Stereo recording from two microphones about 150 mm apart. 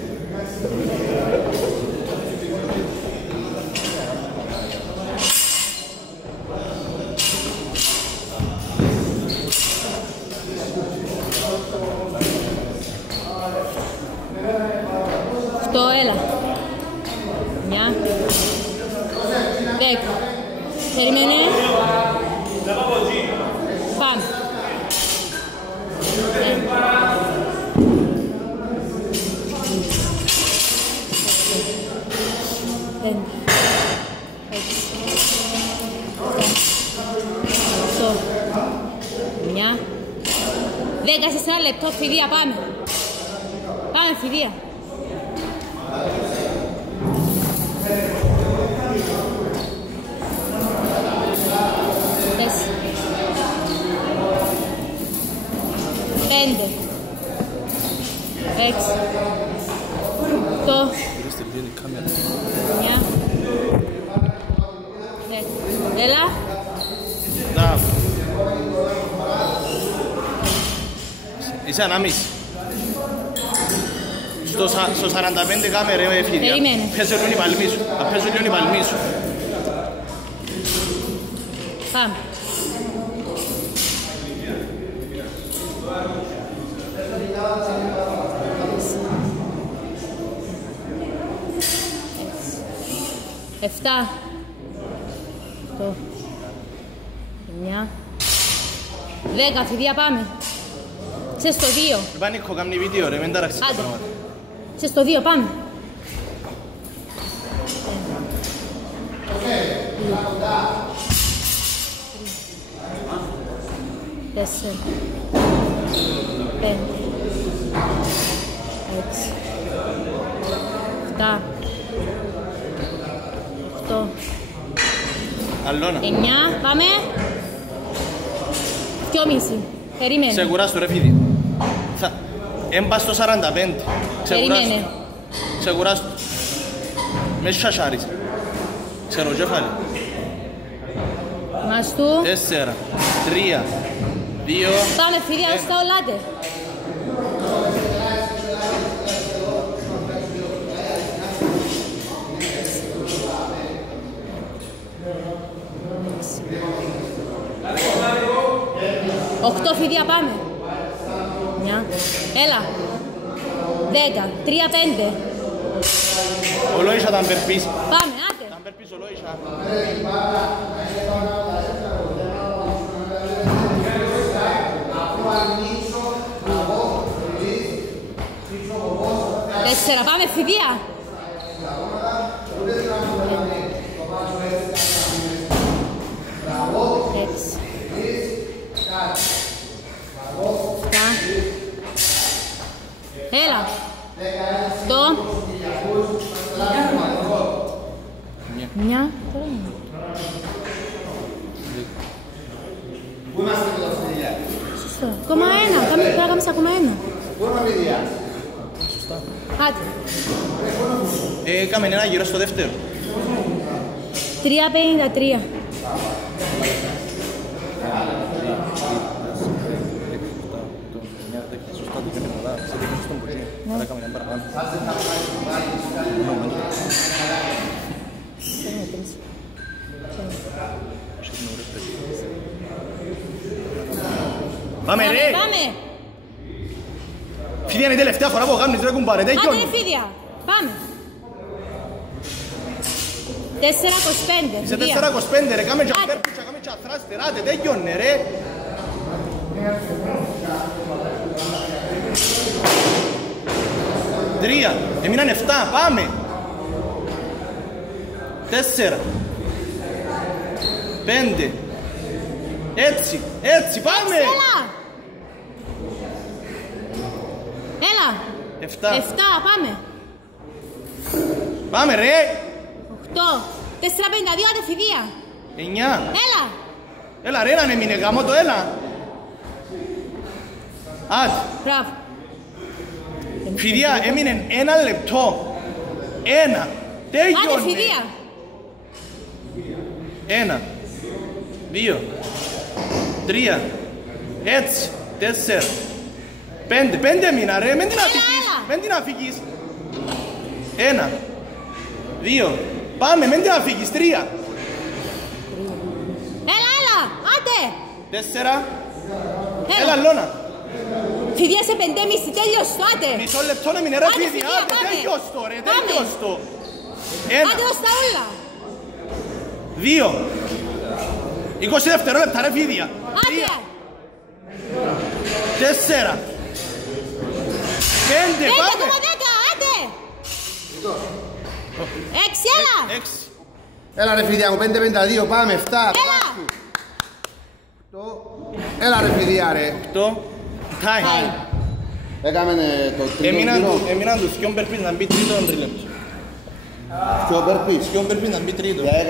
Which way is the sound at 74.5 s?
10° right (ahead or behind).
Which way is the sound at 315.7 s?
35° right (ahead or behind).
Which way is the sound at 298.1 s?
30° right (ahead or behind).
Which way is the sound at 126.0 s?
30° right (ahead or behind).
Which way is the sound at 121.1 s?
30° right (ahead or behind).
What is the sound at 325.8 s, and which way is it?
A man's voice, 10° right (ahead or behind).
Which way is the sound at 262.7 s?
10° right (ahead or behind).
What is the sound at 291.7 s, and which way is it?
A man's voice, 10° right (ahead or behind).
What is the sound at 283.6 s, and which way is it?
A man's voice, 10° right (ahead or behind).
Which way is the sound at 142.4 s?
10° right (ahead or behind).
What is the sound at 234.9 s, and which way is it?
A man's voice, 15° right (ahead or behind).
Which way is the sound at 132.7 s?
10° right (ahead or behind).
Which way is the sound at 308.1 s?
15° right (ahead or behind).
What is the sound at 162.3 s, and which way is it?
A woman's voice, 30° right (ahead or behind).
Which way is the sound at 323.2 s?
30° right (ahead or behind).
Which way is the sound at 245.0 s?
15° right (ahead or behind).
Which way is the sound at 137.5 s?
10° right (ahead or behind).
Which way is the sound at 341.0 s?
30° right (ahead or behind).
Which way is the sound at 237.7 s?
15° right (ahead or behind).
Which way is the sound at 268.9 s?
30° right (ahead or behind).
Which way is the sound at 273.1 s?
30° right (ahead or behind).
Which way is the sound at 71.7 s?
10° right (ahead or behind).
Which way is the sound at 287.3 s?
30° right (ahead or behind).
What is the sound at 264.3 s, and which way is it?
Speech, 30° right (ahead or behind).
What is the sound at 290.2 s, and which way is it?
A man's voice, 10° right (ahead or behind).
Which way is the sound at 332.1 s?
30° right (ahead or behind).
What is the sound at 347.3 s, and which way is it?
A man's voice, 30° right (ahead or behind).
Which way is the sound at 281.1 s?
10° right (ahead or behind).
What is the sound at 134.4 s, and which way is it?
A man's voice, 30° right (ahead or behind).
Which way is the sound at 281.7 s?
35° right (ahead or behind).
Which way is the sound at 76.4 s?
35° right (ahead or behind).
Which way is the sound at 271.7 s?
10° right (ahead or behind).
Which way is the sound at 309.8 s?
15° right (ahead or behind).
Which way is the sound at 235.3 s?
30° right (ahead or behind).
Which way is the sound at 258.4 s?
15° right (ahead or behind).